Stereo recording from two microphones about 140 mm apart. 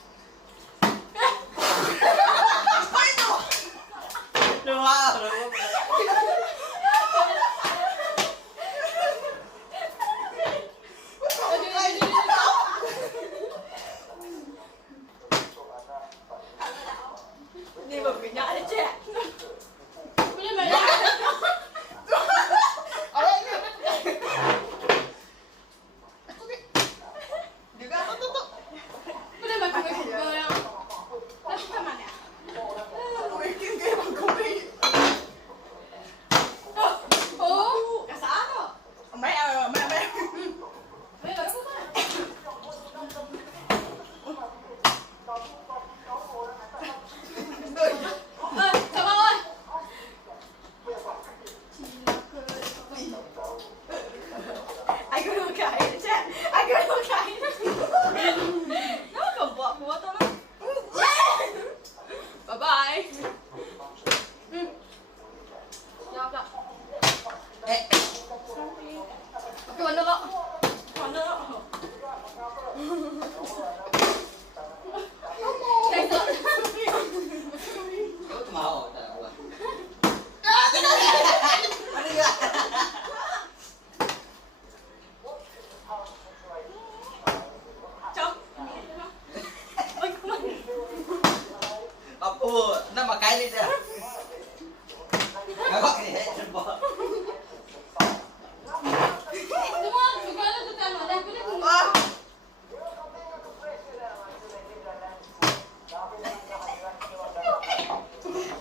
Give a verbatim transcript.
Nó mà cái đi ra. Nó có cái hết trên bờ. Đúng không? Chúng ta chúng ta nói đây cứ đi.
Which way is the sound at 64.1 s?
15° left (ahead or behind).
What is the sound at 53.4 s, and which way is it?
Music, 5° right (ahead or behind).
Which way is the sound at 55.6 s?
20° left (ahead or behind).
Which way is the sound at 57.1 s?
Centre (ahead or behind).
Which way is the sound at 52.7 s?
Centre (ahead or behind).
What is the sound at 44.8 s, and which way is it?
Chop, 20° left (ahead or behind).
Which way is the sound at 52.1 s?
25° left (ahead or behind).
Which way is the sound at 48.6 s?
Centre (ahead or behind).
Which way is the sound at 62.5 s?
Centre (ahead or behind).